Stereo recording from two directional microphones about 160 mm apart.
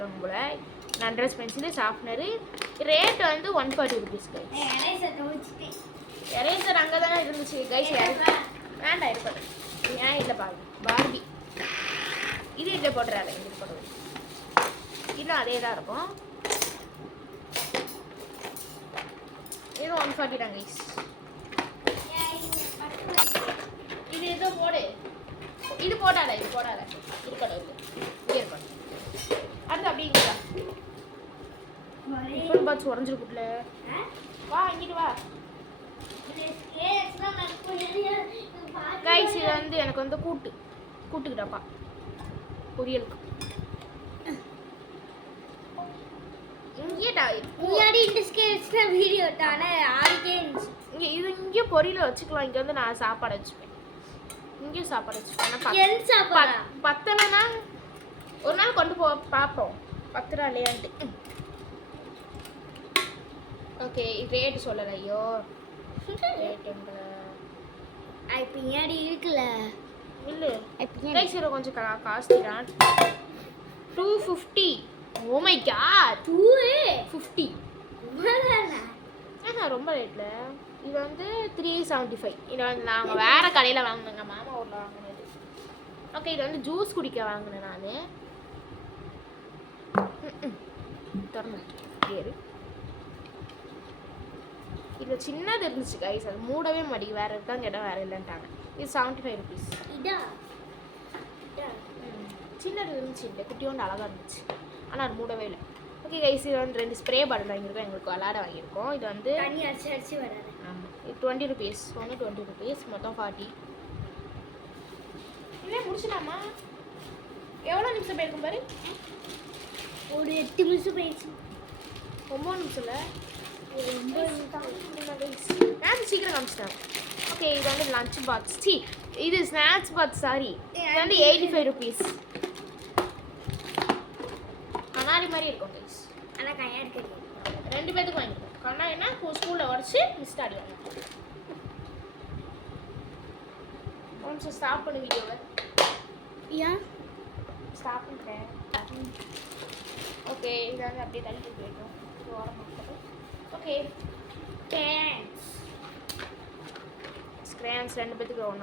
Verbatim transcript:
போல Natraj pencil sharpener rate வந்து one forty rupees guys. Eraser அங்கே தானே இருந்துச்சு கைஸ். வேண்டாம் இருப்பது ஏன் இல்லை பாருங்க பார்பி இது இதில் போட்டுறாரு இதில் போடுறது இதுவும் அதே தான் இருக்கும். இது ஒன் ஃபார்ட்டி தான் கைஸ். இது எதோ போடு இது போடாத இது போடாத இருக்கட்டும் இது இங்கே இருக்கட்டும். அடுத்து அப்படிங்களா டிஃபன் பாக்ஸ் உடஞ்சிருக்குள்ள வா இங்கிட்டு வா கைஸ். இது வந்து எனக்கு வந்து கூட்டு கூட்டுக்கிட்டாப்பா பொரியலுக்கு இங்கேடா முன்னாடி இந்த ஸ்கேல்ஸ்ல வீடியோ தானே ஆடிக்கே இங்க இது இங்கே பொரியல வச்சுக்கலாம். இங்க வந்து நான் சாப்பாடு வச்சுப்பேன். இங்கே சாப்பாடு வச்சுப்பேன். என் சாப்பாடு பத்தலனா ஒரு நாள் கொண்டு போ பாப்போம் பத்தரா இல்லையான்ட்டு. ஓகே ரேட் சொல்லல ஐயோ ரேட்டுங்கள ஐ பின்னாடி இருக்குல இல்ல ஐ பின்னாடி கைஸ் இது கொஞ்சம் காஸ்ட்லி தான். Two fifty. Oh my God two fifty ஆஹா ரொம்ப ரேட்ல. இது வந்து த்ரீ செவன்ட்டி ஃபைவ். இது வந்து நாங்கள் வேறு கடையில் வாங்கினோங்க மாமா ஊரில் வாங்கினது. ஓகே இது வந்து ஜூஸ் குடிக்க வாங்கினேன் நான். திறந்தேன் பேர் இது சின்னது இருந்துச்சு கைஸ். அது மூடவே மாட்டேங்க வேறு இருக்காங்க இடம் வேறு இல்லைன்ட்டாங்க. இது செவன்ட்டி ஃபைவ் ருபீஸ். இதா சின்னது இருந்துச்சு இந்த குட்டியோண்டு அழகாக இருந்துச்சு ஆனால் அது மூடவே இல்லை. ஓகே கைஸ் இது வந்து ரெண்டு ஸ்ப்ரே பாட்டில் வாங்கியிருக்கோம். எங்களுக்கு விளாட வாங்கியிருக்கோம். இது வந்து தண்ணி அரிசி அரிசி வராது. ஆமாம் இது டுவெண்ட்டி ருபீஸ் ஒன்று டுவெண்ட்டி ருபீஸ் மொத்தம் ஃபார்ட்டி. இதே முடிச்சிடலாமா? எவ்வளோ நிமிஷம் போயிருக்கும் பாரு. ஒரு எட்டு நிமிஷம் போயிடுச்சு. ஒம்பது நிமிஷம் இல்லை ஒம்பது நிமிஷம் நான் சீக்கிரம் காமிச்சிட்டேன். ஓகே இது வந்து லஞ்ச் பாக்ஸ் சி இது ஸ்நாக்ஸ் பாக்ஸ் சாரி இது வந்து எயிட்டி ஃபைவ் ருபீஸ். கண்ணாடி மாதிரி இருக்கும் கைஸ். ஆனால் கையாக இருக்குது ரெண்டு பேத்துக்கு வாங்கிருக்கோம். கண்ணாடினா ஸ்கூலில் உடச்சி மிஸ்ட் ஆடிவாங்க. கொஞ்சம் ஸ்டாப் பண்ணு வீடியோவை. ஏன் ஸ்டாப் பண்ணுறேன். ஓகே இது வந்து அப்படியே தள்ளிட்டு போயிட்டோம். இது ஓரம் மாட்டோம். ஓகே ஸ்க்ரேன்ஸ் ரெண்டு பேத்துக்கு ஒன்று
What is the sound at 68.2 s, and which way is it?
A woman's voice, 90° right.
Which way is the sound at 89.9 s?
15° left (ahead or behind).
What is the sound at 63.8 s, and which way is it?
A woman's voice, 30° left (ahead or behind).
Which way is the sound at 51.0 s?
15° left (ahead or behind).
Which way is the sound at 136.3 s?
80° right.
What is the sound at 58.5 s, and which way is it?
A woman's voice, 20° left (ahead or behind).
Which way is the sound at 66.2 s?
75° right (ahead or behind).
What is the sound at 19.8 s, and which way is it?
A woman's voice, 20° left (ahead or behind).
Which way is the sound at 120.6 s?
80° right.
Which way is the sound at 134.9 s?
25° left (ahead or behind).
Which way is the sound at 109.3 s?
90° right.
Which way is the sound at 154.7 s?
90° right.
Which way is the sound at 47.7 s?
65° right (ahead or behind).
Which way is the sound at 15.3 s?
15° left (ahead or behind).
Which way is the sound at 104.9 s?
5° left (ahead or behind).